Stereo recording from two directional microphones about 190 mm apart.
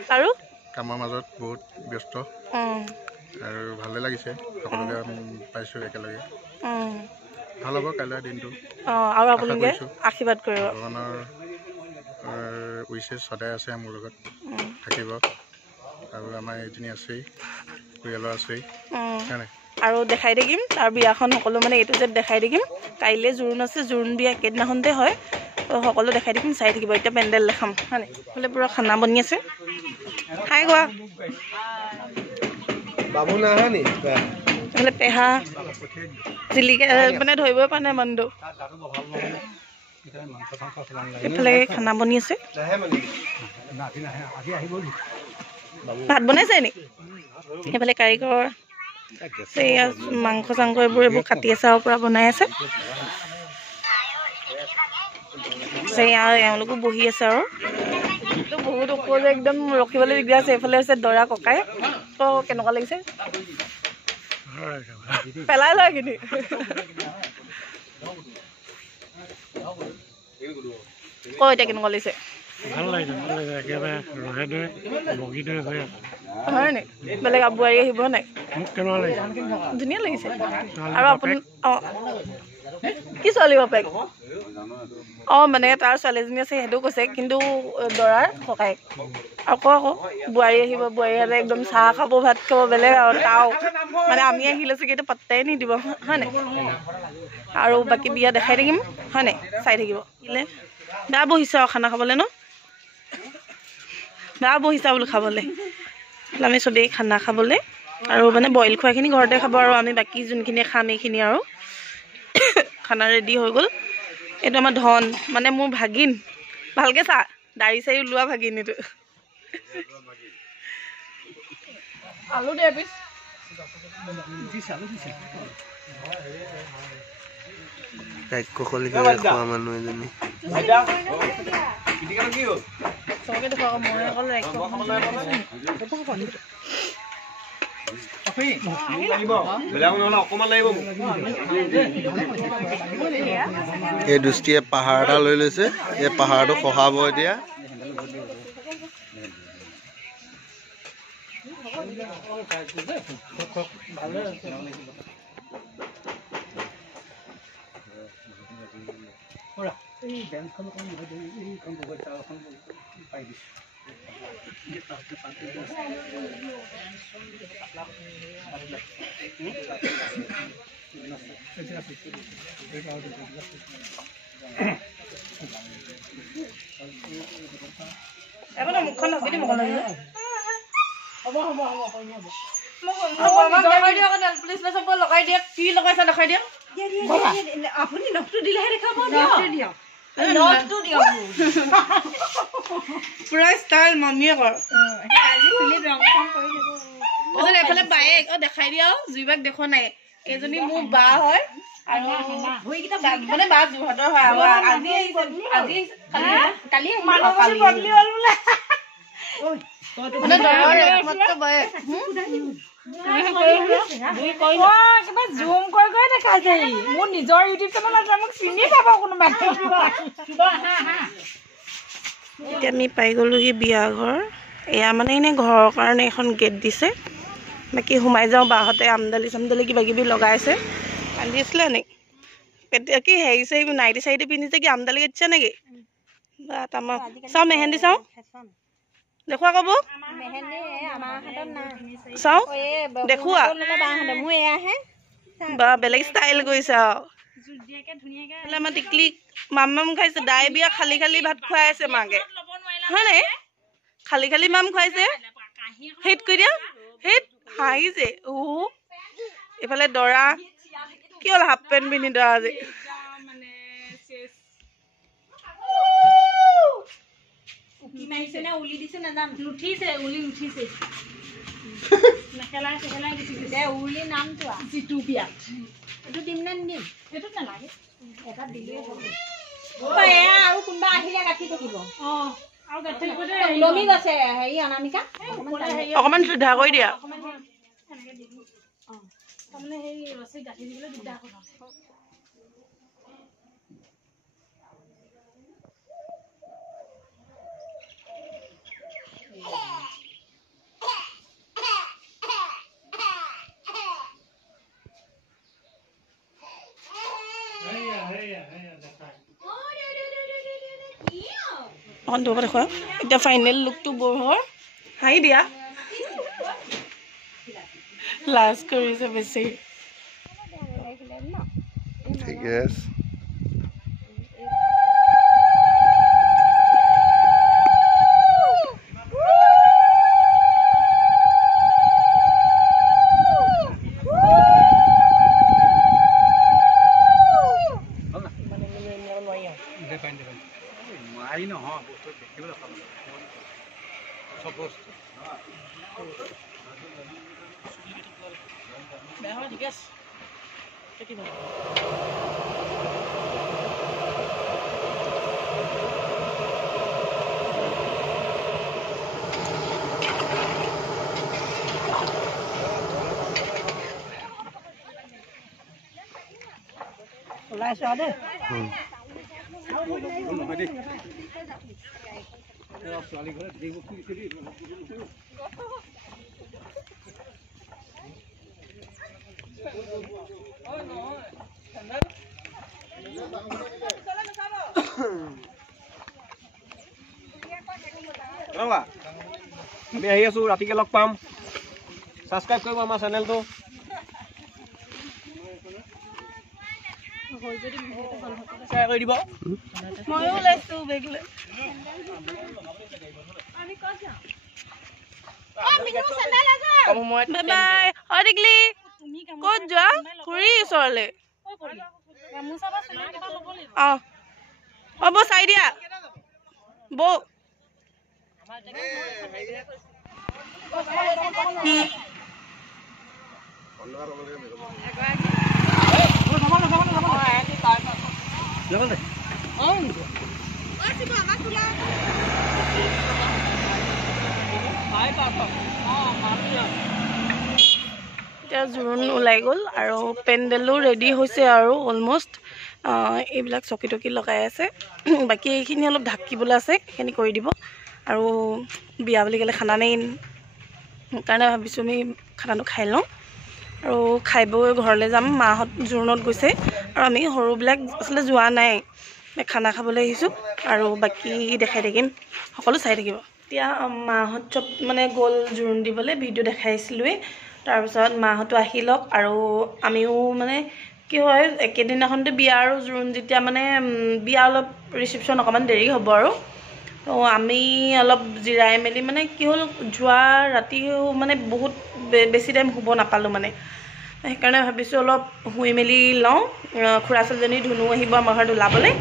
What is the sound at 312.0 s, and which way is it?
A woman's voice, 25° left (ahead or behind).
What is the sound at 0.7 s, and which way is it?
Speech, 15° left (ahead or behind).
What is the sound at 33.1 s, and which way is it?
Speech, 30° right (ahead or behind).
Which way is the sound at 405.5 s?
25° right (ahead or behind).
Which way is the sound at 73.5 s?
5° left (ahead or behind).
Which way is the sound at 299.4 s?
25° left (ahead or behind).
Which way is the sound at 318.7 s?
35° left (ahead or behind).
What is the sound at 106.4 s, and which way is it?
Speech, 5° left (ahead or behind).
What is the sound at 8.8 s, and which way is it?
Speech, 10° right (ahead or behind).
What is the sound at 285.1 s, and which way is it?
Speech, 5° left (ahead or behind).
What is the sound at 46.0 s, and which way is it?
Speech, 15° left (ahead or behind).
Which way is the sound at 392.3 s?
20° right (ahead or behind).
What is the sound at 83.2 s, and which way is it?
Speech, centre (ahead or behind).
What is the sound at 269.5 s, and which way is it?
A woman's voice, 5° right (ahead or behind).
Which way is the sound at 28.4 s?
20° left (ahead or behind).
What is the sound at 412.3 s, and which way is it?
Speech, 15° left (ahead or behind).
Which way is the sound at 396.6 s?
40° right (ahead or behind).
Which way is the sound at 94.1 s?
5° right (ahead or behind).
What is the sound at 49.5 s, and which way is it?
Speech, 5° left (ahead or behind).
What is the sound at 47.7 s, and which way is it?
Speech, centre (ahead or behind).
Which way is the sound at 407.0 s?
15° right (ahead or behind).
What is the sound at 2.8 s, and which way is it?
Speech, 10° left (ahead or behind).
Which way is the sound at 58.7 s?
Centre (ahead or behind).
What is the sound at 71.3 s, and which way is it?
Speech, 5° right (ahead or behind).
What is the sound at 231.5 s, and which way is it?
Speech, 5° left (ahead or behind).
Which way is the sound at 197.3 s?
65° left (ahead or behind).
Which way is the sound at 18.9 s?
10° right (ahead or behind).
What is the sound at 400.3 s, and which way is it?
Speech, 5° left (ahead or behind).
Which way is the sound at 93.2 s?
10° right (ahead or behind).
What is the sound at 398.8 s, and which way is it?
Speech, 60° left (ahead or behind).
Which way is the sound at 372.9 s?
35° right (ahead or behind).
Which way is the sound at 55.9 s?
10° left (ahead or behind).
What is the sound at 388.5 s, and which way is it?
Speech, 5° left (ahead or behind).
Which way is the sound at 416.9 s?
Centre (ahead or behind).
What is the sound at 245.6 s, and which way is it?
Speech, centre (ahead or behind).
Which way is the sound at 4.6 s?
10° right (ahead or behind).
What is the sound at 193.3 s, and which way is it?
A woman's voice, 70° left (ahead or behind).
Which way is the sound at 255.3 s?
55° left (ahead or behind).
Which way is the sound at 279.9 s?
30° right (ahead or behind).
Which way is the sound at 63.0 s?
65° left (ahead or behind).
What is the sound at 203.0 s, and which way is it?
A woman's voice, 40° left (ahead or behind).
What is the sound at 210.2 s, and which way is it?
Speech, 20° left (ahead or behind).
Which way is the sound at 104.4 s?
Centre (ahead or behind).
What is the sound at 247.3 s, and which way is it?
Speech, 55° left (ahead or behind).